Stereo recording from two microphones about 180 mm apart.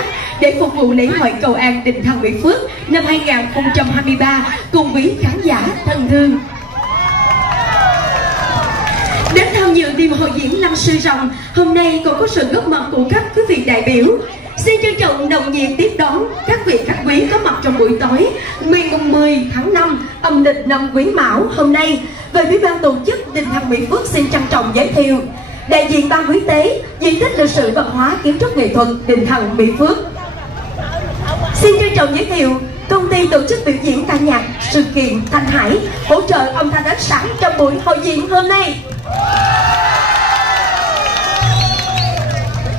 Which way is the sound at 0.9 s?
55° right (ahead or behind).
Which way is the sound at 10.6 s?
70° right (ahead or behind).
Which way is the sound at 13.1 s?
55° right (ahead or behind).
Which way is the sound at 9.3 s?
60° right (ahead or behind).